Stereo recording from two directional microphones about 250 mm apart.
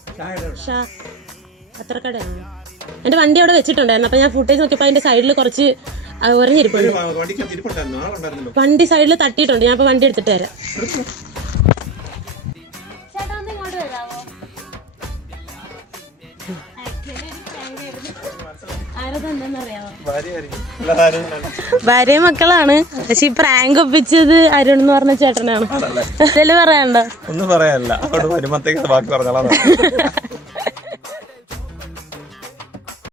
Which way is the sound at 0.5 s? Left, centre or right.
Right.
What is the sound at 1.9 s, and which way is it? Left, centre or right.
Speech, right.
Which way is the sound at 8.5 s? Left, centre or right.
Right.